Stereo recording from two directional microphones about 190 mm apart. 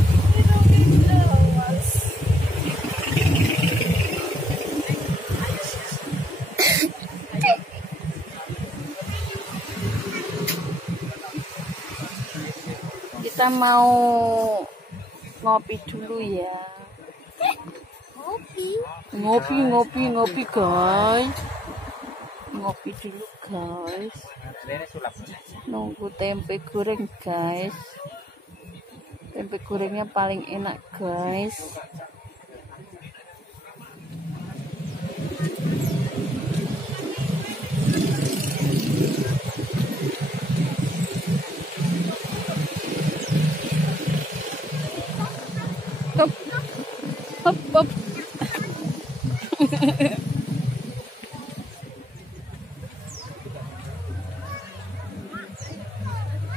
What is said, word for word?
Kita mau ngopi dulu ya. Ngopi. Ngopi, ngopi, ngopi guys. Ngopi dulu guys. Nunggu tempe goreng guys. Tempe gorengnya paling enak guys. Hop, hop.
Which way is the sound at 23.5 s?
25° right (ahead or behind).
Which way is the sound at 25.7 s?
25° right (ahead or behind).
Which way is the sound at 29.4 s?
25° right (ahead or behind).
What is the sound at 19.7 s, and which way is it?
A woman's voice, 25° right (ahead or behind).